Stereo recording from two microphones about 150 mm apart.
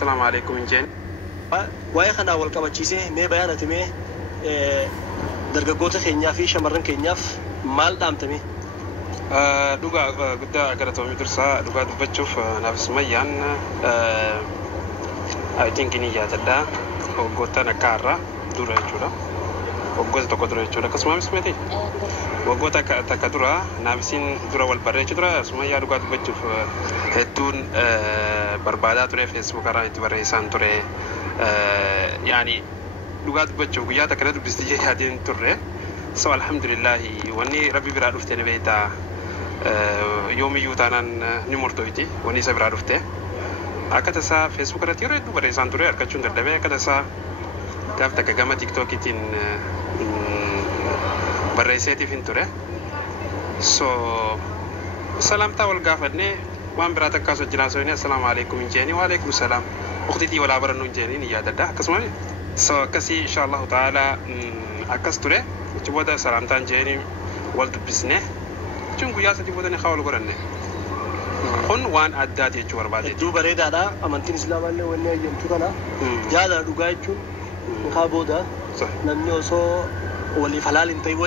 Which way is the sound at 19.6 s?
40° left (ahead or behind).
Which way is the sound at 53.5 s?
40° left (ahead or behind).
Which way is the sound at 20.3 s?
40° left (ahead or behind).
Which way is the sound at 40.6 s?
40° left (ahead or behind).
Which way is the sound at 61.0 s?
40° left (ahead or behind).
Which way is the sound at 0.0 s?
40° left (ahead or behind).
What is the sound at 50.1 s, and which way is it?
Vehicle, 40° left (ahead or behind).